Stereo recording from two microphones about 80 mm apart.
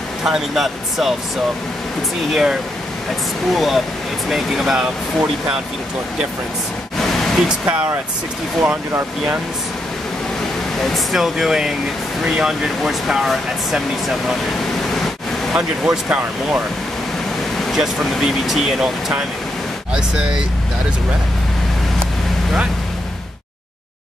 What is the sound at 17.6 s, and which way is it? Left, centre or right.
Speech, centre.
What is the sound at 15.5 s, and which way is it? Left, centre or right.
Speech, centre.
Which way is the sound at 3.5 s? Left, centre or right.
Centre.